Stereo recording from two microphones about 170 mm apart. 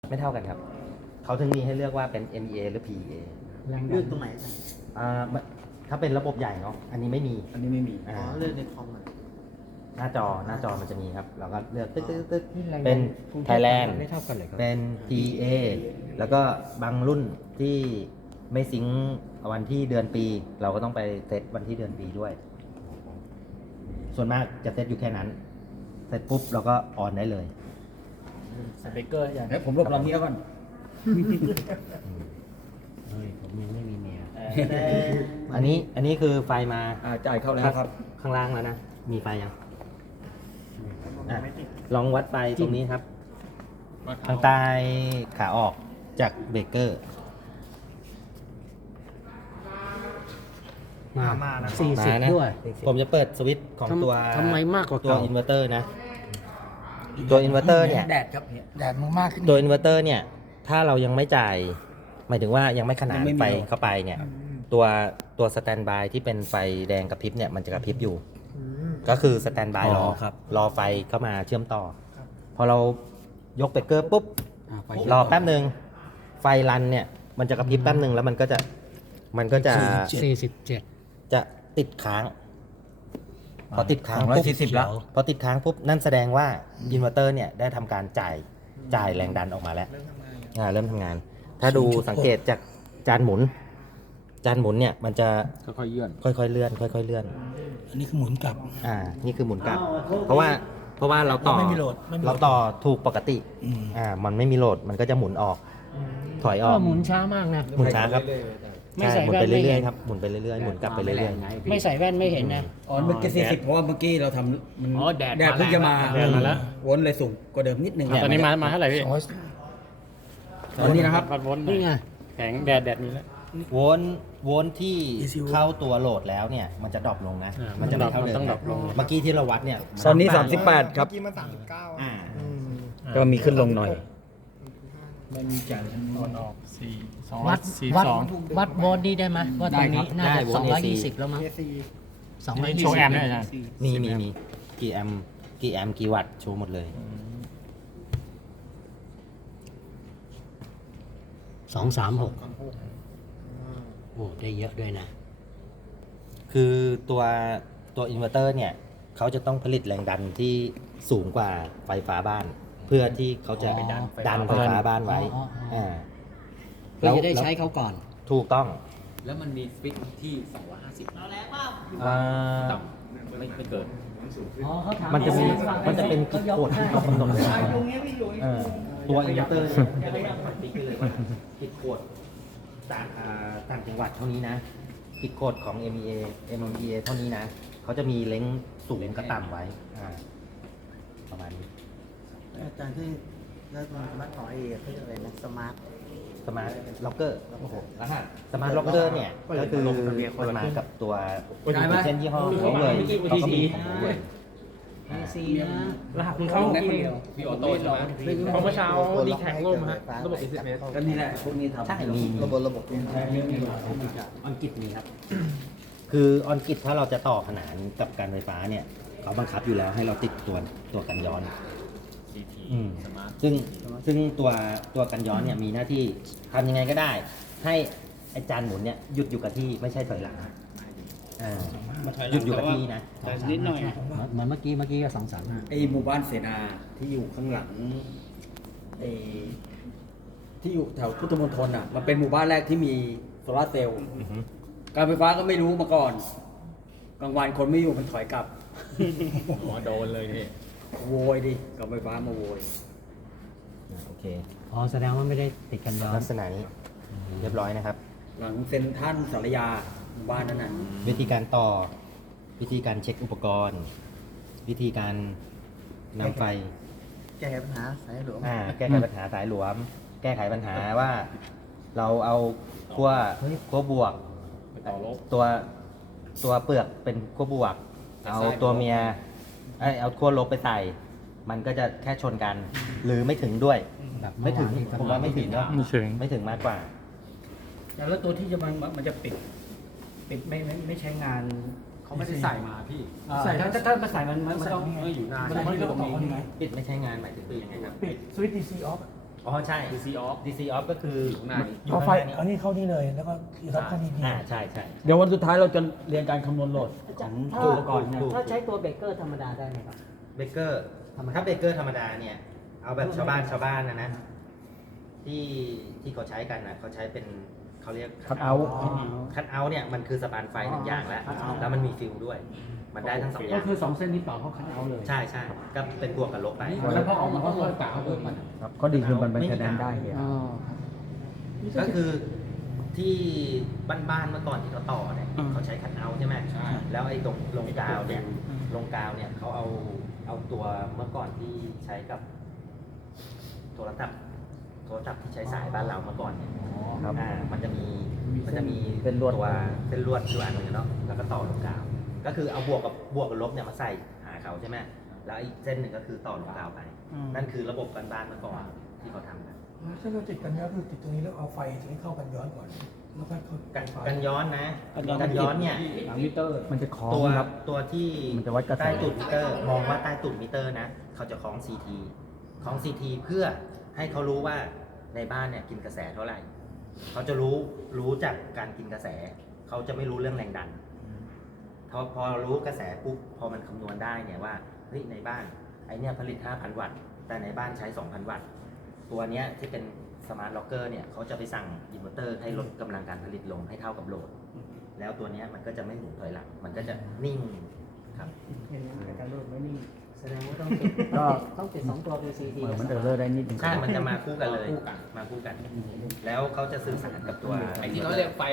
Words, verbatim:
ไม่เท่ากันครับเขาถึงมีให้เลือกว่าเป็น เอ็ม อี เอ หรือ พี อี เอ เลือกตรงไหนอ่าถ้าเป็นระบบใหญ่เนาะอันนี้ไม่มีอันนี้ไม่มีอ๋อเลือกในคอมมันหน้าจอหน้าจอมันจะมีครับเราก็เลือกตึ๊ดตึ๊ดตึ๊ดเป็น Thailand ไม่เท่ากันเลยครับเป็น ที เอ แล้วก็บางรุ่นที่ไม่ซิงค์วันที่เดือนปีเราก็ต้องไปเซตวันที่เดือนปีด้วยส่วนมากจะเซตอยู่แค่นั้นเสร็จปุ๊บเราก็ออนได้เลยสเปกเกอร์อย่างนี้ผมรวบรวมนี้ก่อนเฮ้ยผมยังไม่มีเมียอันนี้อันนี้คือไฟมาจ่ายเข้าแล้วครับข้างล่างแล้วนะมีไฟยังลองวัดไฟตรงนี้ครับทางใต้ขาออกจากเบรกเกอร์มามาสี่สิบด้วยผมจะเปิดสวิตช์ของตัวทำไมมากกว่าตัวอินเวอร์เตอร์นะตัวอินเวอร์เตอร์เนี่ยแดดครับแดดมันมากขึ้นตัวอินเวอร์เตอร์เนี่ยถ้าเรายังไม่จ่ายหมายถึงว่ายังไม่ขนานไฟเข้าไปเนี่ยตัวตัวสแตนบายที่เป็นไฟแดงกระพริบเนี่ยมันจะกระพริบอยู่ก็คือสแตนบายรอรอไฟเข้ามาเชื่อมต่อพอเรายกเบรกเกอร์ปุ๊บรอแป๊บนึงไฟรันเนี่ยมันจะกระพริบแป๊บนึงแล้วมันก็จะมันก็จะสี่สิบเจ็ดจะติดค้างพอติดค้างปุ๊บพอติดค้างปุ๊บนั่นแสดงว่าอินเวอร์เตอร์เนี่ยได้ทำการจ่ายจ่ายแรงดันออกมาแล้วเริ่มทำงานถ้าดูสังเกตจากจานหมุนจานหมุนเนี่ยมันจะค่อยๆเลื่อนค่อยๆเลื่อนค่อยๆเลื่อนอันนี้คือหมุนกลับอ่านี่คือหมุนกลับเพราะว่าเพราะว่าเราต่อเราต่อถูกปกติอ่ามันไม่มีโหลดมันก็จะหมุนออกถอยออกหมุนช้ามากนะหมุนช้าครับไม่ใส่แว่นไปเรื่อยๆครับหมุนไปเรื่อยๆหมุนกลับไปเรื่อยๆไม่ใส่แว่นไม่เห็นนะอ๋อเมื่อกี้สี่สิบเพราะว่าเมื่อกี้เราทำมันแดดแดดเพิ่งจะมาแดดมาแล้ววนเลยสูงกว่าเดิมนิดนึงตอนนี้มามาเท่าไหร่พี่ตอนนี้นะครับวนนี่ไงแข็งแดดแดดนี้แล้ววนวนที่เข้าตัวโหลดแล้วเนี่ยมันจะดรอปลงนะมันจะไม่เท่าเดิมเมื่อกี้ที่เราวัดเนี่ยตอนนี้สามสิบแปดครับเมื่อกี้มันสามสิบเก้าอ่าก็มีขึ้นลงหน่อยมันมีจ่ายตอนออกสี่สองวัดวัดวัดโวลต์นี้ได้ไหมว่าตรงนี้น่าจะสองร้อยยี่สิบแล้วมั้งสองร้อยยี่สิบโชว์แอมป์ได้ไหมมีมีมีกี่แอมป์กี่แอมป์กี่วัตต์โชว์หมดเลยสองสามหกโอ้ได้เยอะด้วยนะคือตัวตัวอินเวอร์เตอร์เนี่ยเขาจะต้องผลิตแรงดันที่สูงกว่าไฟฟ้าบ้านเพื่อที่เขาจะดันดันไฟฟ้าบ้านไว้อ่าเพื่อจะได้ใช้เขาก่อนถูกต้องแล้วมันมีสวิตช์ที่สองร้อยห้าสิบเราแรงมากอ่าไม่ไม่เกิดมันจะมีมันจะเป็นกิจกฎที่เขากำหนดตัวอินเวอร์เตอร์จะได้แบบติ๊กเลยว่ากิจกฎต่างต่างจังหวัดเท่านี้นะกิจกฎของ เอ็ม อี เอ เอ็ม อี เอ เท่านี้นะเขาจะมีเล้งสูงกับต่ำไว้ประมาณนี้อาจารย์ที่แล้วมาต่อเอเขาเรียกอะไรนะสมาร์ทสมาร์ทล็อกเกอร์โอ้โหสมาร์ทล็อกเกอร์เนี่ยก็คือมันมากับตัวเช่นยี่ห้อเขาเลยเขาก็มีของเขาเลย รหัสคุณเข้าได้คนเดียวมีออโต้ใช่ไหมเพราะเมื่อเช้าดีแท็กล่มฮะระบบ เอส เอ็ม เอส ก็นี่แหละพวกนี้ทำใช่มีระบบระบบออนกิตมีครับคือออนกิตถ้าเราจะต่อขนานกับการไฟฟ้าเนี่ยเขาบังคับอยู่แล้วให้เราติดตัวตัวกันย้อนซึ่งซึ่งตัวตัวกันย้อนเนี่ยมีหน้าที่ทำยังไงก็ได้ให้ไอจานหมุนเนี่ยหยุดอยู่กับที่ไม่ใช่ถอยหลังหยุดอยู่กับที่นะนิดหน่อยเหมือนเมื่อกี้เมื่อกี้ก็สองสามห้าไอหมู่บ้านเสนาที่อยู่ข้างหลังไอที่อยู่แถวพุทธมณฑลอ่ะมันเป็นหมู่บ้านแรกที่มีโซลาร์เซลล์การไฟฟ้าก็ไม่รู้มาก่อนกลางวันคนไม่อยู่มันถอยกลับมาโดนเลยนี่โวยดิกับไฟฟ้ามาโวยโอเคอ๋อแสดงว่าไม่ได้ติดกันย้อนลักษณะนี้เรียบร้อยนะครับหลังเซ็นทรัลสารยาบ้านนั้นน่ะวิธีการต่อวิธีการเช็คอุปกรณ์วิธีการนำไฟแก้ไขปัญหาสายหลวมอ่าแก้ไขปัญหาสายหลวมแก้ไขปัญหาว่าเราเอาขั้วขั้วบวกตัวตัวเปลือกเป็นขั้วบวกเอาตัวเมียเอาขั้วลบไปใส่มันก็จะแค่ชนกันหรือไม่ถึงด้วยไม่ถึงผมว่าไม่ถึงเนาะไม่ถึงไม่ถึงมากกว่าแล้วตัวที่จะมันมันจะปิดปิดไม่ไม่ไม่ใช้งานเขาไม่ได้ใส่มาพี่ใส่ถ้าถ้ามาใส่มันมันต้องอยู่นานมันไม่ตรงนี้ปิดไม่ใช้งานหมายถึงปิดยังไงครับปิดสวิตช์ ดี ซี off อ๋อใช่ ดี ซี off ดี ซี off ก็คือพอไฟอันนี้เข้านี่เลยแล้วก็คือรับเข้านี่อ่าใช่ใช่เดี๋ยววันสุดท้ายเราจะเรียนการคำนวณโหลดของตัวอุปกรณ์ถ้าใช้ตัวเบรกเกอร์ธรรมดาได้ไหมครับเบรกเกอร์ถ้าเบรกเกอร์ธรรมดาเนี่ยเอาแบบชาวบ้านชาวบ้านนะนะที่ที่เขาใช้กันนะเขาใช้เป็นเขาเรียกคัทเอาท์คัทเอาท์เนี่ยมันคือสปานไฟหนึ่งอย่างแล้วแล้วมันมีฟิลด้วยมันได้ทั้งสองอย่างก็คือสองเส้นนี้ต่อเข้าคัทเอาท์เลยใช่ใช่ก็เป็นบวกกับลบไปแล้วพอออกมาก็ลอยต่างเขาเลยมันก็ดีคือมันเป็นคะแนนได้เนี่ยก็คือที่บ้านๆเมื่อก่อนที่เขาต่อเนี่ยเขาใช้คัทเอาท์ใช่ไหมแล้วไอ้ตรงลงกาวเนี่ยลงกาวเนี่ยเขาเอาเอาตัวเมื่อก่อนที่ใช้กับโทรศัพท์โทรศัพท์ที่ใช้สายบ้านเราเมื่อก่อนเนี่ยอ่ามันจะมีมันจะมีเป็นลวดตัวเป็นลวดอยู่อันนึงเนาะแล้วก็ต่อลงกาวก็คือเอาบวกกับบวกกับลบเนี่ยมาใส่หาเขาใช่ไหมแล้วอีกเส้นหนึ่งก็คือต่อลงกาวไปนั่นคือระบบบ้านๆเมื่อก่อนที่เขาทำกันถ้าเราติดกันย้อนคือติดตรงนี้แล้วเอาไฟที่เข้ากันย้อนก่อนแล้วก็กันกันย้อนนะกันย้อนเนี่ยมิเตอร์มันจะคล้องตัวตัวที่ใต้ตุ่มมิเตอร์มองว่าใต้ตุ่มมิเตอร์นะเขาจะคล้อง ซี ที คล้อง ซี ที เพื่อให้เขารู้ว่าในบ้านเนี่ยกินกระแสเท่าไหร่เขาจะรู้รู้จากการกินกระแสเขาจะไม่รู้เรื่องแรงดันพอพอรู้กระแสปุ๊บพอมันคำนวณได้เนี่ยว่าเฮ้ยในบ้านไอเนี่ยผลิต ห้าพัน วัตต์แต่ในบ้านใช้ สองพัน วัตต์ตัวเนี้ยที่เป็นสมาร์ทล็อกเกอร์เนี่ยเขาจะไปสั่งอินเวอร์เตอร์ให้ลดกำลังการผลิตลงให้เท่ากับโหลดแล้วตัวเนี้ยมันก็จะไม่หมุนถอยหลังมันก็จะนิ่งครับการโหลดไม่นิ่งแสดงว่าต้องติดก็ต้องติดสองตัวเป็น ซี ที มันเออร์เลอร์ได้นิดนึงใช่มันจะมาคู่กันเลยมาคู่กันแล้วเขาจะสื่อสารกับตัวไอ้ที่เขาเรียกไฟ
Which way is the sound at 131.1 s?
50° left (ahead or behind).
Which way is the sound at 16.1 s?
20° right (ahead or behind).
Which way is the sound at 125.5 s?
45° right (ahead or behind).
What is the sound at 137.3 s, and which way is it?
Speech, 10° right (ahead or behind).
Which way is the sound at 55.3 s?
40° right (ahead or behind).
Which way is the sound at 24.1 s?
25° right (ahead or behind).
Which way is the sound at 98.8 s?
Centre (ahead or behind).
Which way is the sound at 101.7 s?
30° left (ahead or behind).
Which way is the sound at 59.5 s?
30° right (ahead or behind).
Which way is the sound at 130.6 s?
35° left (ahead or behind).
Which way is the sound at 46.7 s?
40° right (ahead or behind).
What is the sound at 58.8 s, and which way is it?
Speech, 25° left (ahead or behind).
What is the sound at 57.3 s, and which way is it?
Speech, 15° right (ahead or behind).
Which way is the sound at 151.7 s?
40° left (ahead or behind).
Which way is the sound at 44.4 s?
5° right (ahead or behind).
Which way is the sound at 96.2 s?
35° right (ahead or behind).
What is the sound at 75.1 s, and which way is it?
Speech, 15° right (ahead or behind).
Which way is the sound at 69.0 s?
15° right (ahead or behind).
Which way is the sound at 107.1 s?
60° left (ahead or behind).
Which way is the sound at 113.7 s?
75° left (ahead or behind).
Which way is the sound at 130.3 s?
45° left (ahead or behind).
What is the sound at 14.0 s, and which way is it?
A man's voice, 70° left (ahead or behind).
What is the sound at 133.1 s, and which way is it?
Speech, 50° left (ahead or behind).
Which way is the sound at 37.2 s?
75° left (ahead or behind).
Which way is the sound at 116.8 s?
75° left (ahead or behind).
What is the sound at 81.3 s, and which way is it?
Speech, 35° right (ahead or behind).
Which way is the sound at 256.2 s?
20° right (ahead or behind).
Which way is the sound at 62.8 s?
15° right (ahead or behind).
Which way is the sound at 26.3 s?
15° right (ahead or behind).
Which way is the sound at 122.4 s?
15° right (ahead or behind).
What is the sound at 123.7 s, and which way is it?
Speech, 40° right (ahead or behind).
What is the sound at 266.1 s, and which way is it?
Speech, 45° right (ahead or behind).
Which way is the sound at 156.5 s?
35° right (ahead or behind).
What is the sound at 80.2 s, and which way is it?
Speech, 85° left.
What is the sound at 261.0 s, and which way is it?
Speech, 60° right (ahead or behind).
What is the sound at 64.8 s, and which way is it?
Speech, 25° right (ahead or behind).